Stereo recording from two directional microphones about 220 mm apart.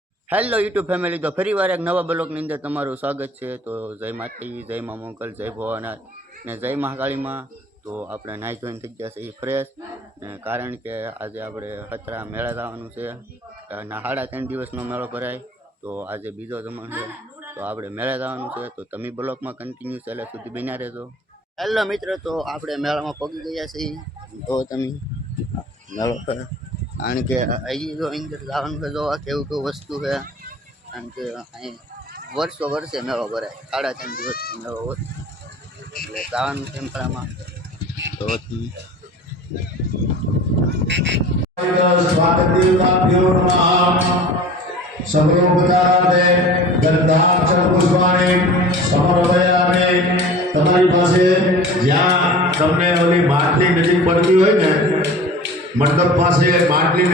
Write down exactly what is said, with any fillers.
Hello YouTube family, તો ફરી વાર એક નવા બ્લોગની અંદર તમારું સ્વાગત છે। તો જય માતાજી, જય મા મોગલ, જય ભોળાનાથ ને જય મહાકાળીમાં। તો આપણે નાહી ધોઈને થઈ ગયા છે એ ફ્રેશ, કારણ કે આજે આપણે ખતરા મેળા જવાનું છે। સાડા ત્રણ દિવસનો મેળો ભરાય, તો આજે બીજો જમણ છે, તો આપણે મેળા જવાનું છે। તો તમે બ્લોગમાં કન્ટિન્યુ છેલ્લે સુધી બન્યા રહેજો। હેલો મિત્રો, તો આપણે મેળામાં પગી ગયા છીએ। તો તમે મેળો પર, કારણ કે અહીં જો અંદર જવાનું છે, જોવા કેવું કેવું વસ્તુ છે, કારણ કે અહીં વર્ષો વર્ષે મેળો ભરાય, સાડા ત્રણ દિવસનો મેળો હોય એટલે જવાનું છે મેળામાં। તો તમારી પાસે જ્યાં તમને ઓલી માટલી નજીક પડતી હોય ને, મંડપ પાસે માટલી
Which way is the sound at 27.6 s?
Centre (ahead or behind).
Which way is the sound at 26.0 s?
20° left (ahead or behind).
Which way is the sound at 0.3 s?
5° right (ahead or behind).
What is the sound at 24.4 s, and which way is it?
Speech, 15° left (ahead or behind).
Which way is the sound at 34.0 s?
40° left (ahead or behind).